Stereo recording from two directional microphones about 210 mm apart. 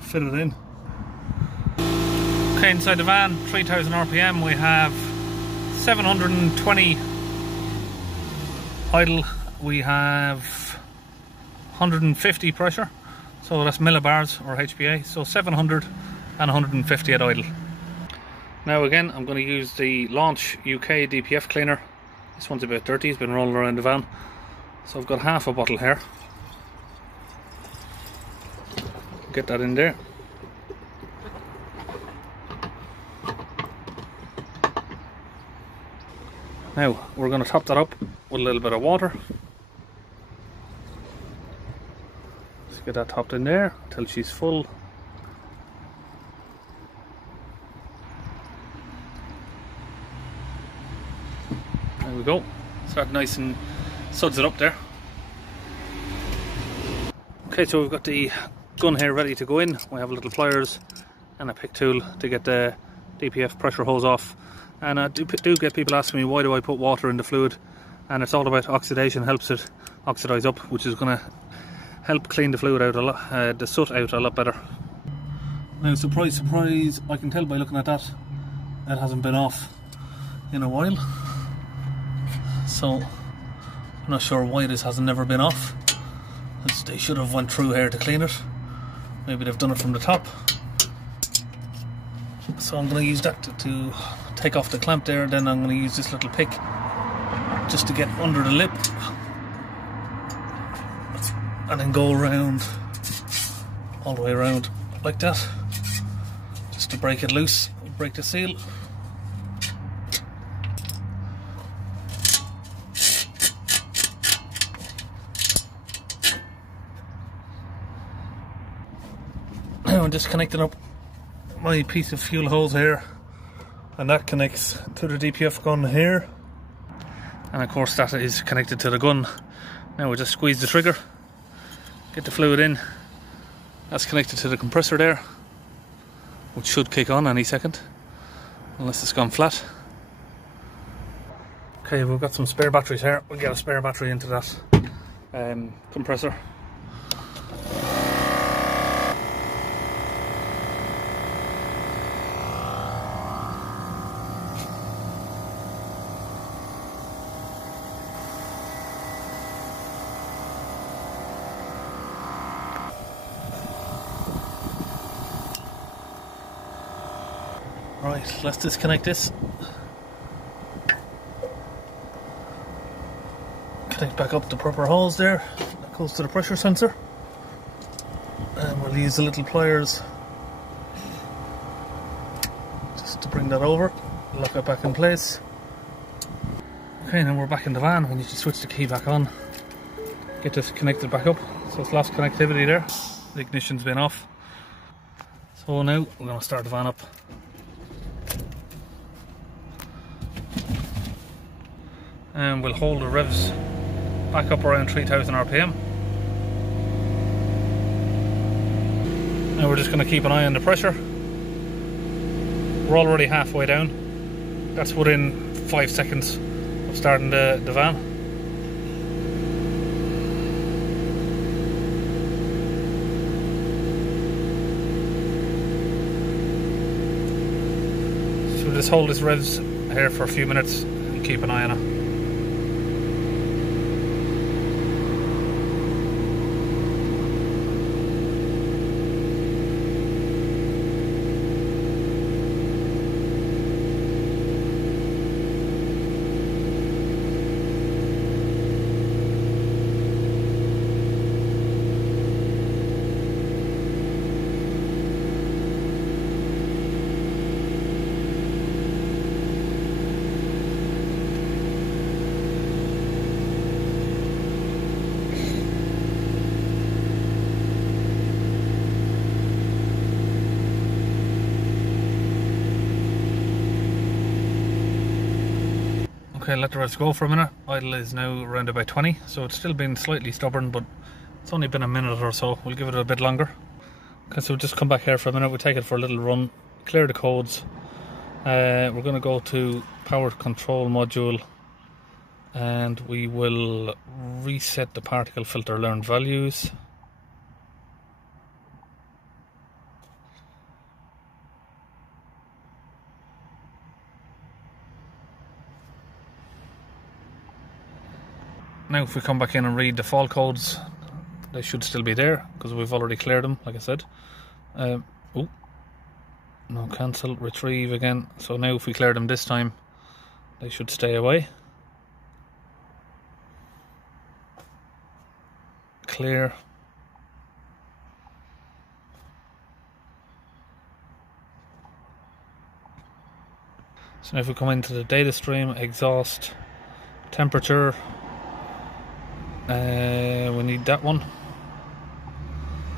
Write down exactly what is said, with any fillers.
fit it in. Okay, inside the van, three thousand R P M, we have seven hundred twenty idle, we have one hundred fifty pressure, so that's millibars or H P A, so seven hundred and one hundred fifty at idle. Now again, I'm going to use the Launch U K D P F cleaner. This one's about dirty, it's been rolling around the van. So I've got half a bottle here. Get that in there. Now we're going to top that up with a little bit of water. Let's get that topped in there until she's full. There we go. Start nice and suds it up there. Okay, so we've got the gun here ready to go in. We have little pliers and a pick tool to get the D P F pressure hose off. And I do, do get people asking me, why do I put water in the fluid? And it's all about oxidation, helps it oxidize up, which is going to help clean the fluid out a lot, uh, the soot out a lot better. Now, surprise, surprise, I can tell by looking at that, it hasn't been off in a while. So I'm not sure why this hasn't never been off. They should have went through here to clean it. Maybe they've done it from the top. So I'm going to use that to, to take off the clamp there. Then I'm going to use this little pick just to get under the lip, and then go around all the way around like that, just to break it loose, break the seal. Now I'm just connecting up my piece of fuel hose here, and that connects to the D P F gun here, and of course that is connected to the gun. Now we just squeeze the trigger, get the fluid in. That's connected to the compressor there, which should kick on any second, unless it's gone flat. Okay, we've got some spare batteries here. We'll get a spare battery into that um, compressor. Right, let's disconnect this. Connect back up the proper holes there. That goes to the pressure sensor. And we'll use the little pliers just to bring that over. Lock it back in place. Okay, now we're back in the van. We need to switch the key back on, get this connected back up. So it's lost connectivity there, the ignition's been off. So now we're going to start the van up. And we'll hold the revs back up around three thousand R P M. Now we're just going to keep an eye on the pressure. We're already halfway down. That's within five seconds of starting the, the van. So we'll just hold this revs here for a few minutes and keep an eye on it. Okay, let the revs go for a minute. Idle is now around about twenty, so it's still been slightly stubborn, but it's only been a minute or so. We'll give it a bit longer. Okay, so we'll just come back here for a minute. We'll take it for a little run, clear the codes. Uh, we're going to go to power control module, and we will reset the particle filter learned values. Now if we come back in and read the fault codes, they should still be there because we've already cleared them, like I said. Um, oh, no, cancel, retrieve again. So now if we clear them this time, they should stay away. Clear. So now if we come into the data stream, exhaust, temperature, Uh, we need that one.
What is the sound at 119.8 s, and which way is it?
Speech, 5° left (ahead or behind).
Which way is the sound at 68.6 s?
10° left (ahead or behind).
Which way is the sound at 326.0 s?
30° left (ahead or behind).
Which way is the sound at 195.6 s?
Centre (ahead or behind).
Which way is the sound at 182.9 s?
20° left (ahead or behind).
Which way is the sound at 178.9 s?
15° left (ahead or behind).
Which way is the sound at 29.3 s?
10° left (ahead or behind).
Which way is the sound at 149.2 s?
55° left (ahead or behind).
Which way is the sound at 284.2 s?
30° left (ahead or behind).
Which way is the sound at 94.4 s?
5° left (ahead or behind).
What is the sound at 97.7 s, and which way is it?
Speech, 10° left (ahead or behind).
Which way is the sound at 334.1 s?
25° left (ahead or behind).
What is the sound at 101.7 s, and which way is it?
Speech, 5° left (ahead or behind).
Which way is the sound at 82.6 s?
10° left (ahead or behind).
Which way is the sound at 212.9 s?
Centre (ahead or behind).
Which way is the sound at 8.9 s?
10° left (ahead or behind).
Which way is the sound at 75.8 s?
5° right (ahead or behind).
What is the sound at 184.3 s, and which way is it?
Speech, 15° left (ahead or behind).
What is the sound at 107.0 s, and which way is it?
Speech, 5° left (ahead or behind).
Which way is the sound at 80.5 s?
5° left (ahead or behind).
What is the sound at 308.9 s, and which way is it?
Speech, 15° left (ahead or behind).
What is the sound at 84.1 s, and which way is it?
Speech, 5° left (ahead or behind).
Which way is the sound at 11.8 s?
10° left (ahead or behind).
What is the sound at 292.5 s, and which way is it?
Speech, 30° left (ahead or behind).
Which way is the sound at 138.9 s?
5° left (ahead or behind).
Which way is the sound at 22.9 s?
10° left (ahead or behind).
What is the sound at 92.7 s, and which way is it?
Speech, 5° left (ahead or behind).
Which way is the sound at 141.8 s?
10° left (ahead or behind).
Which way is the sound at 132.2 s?
10° left (ahead or behind).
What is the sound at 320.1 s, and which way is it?
Speech, 30° left (ahead or behind).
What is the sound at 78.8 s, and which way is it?
A man's voice, 5° right (ahead or behind).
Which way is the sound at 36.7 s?
10° left (ahead or behind).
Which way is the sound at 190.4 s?
5° left (ahead or behind).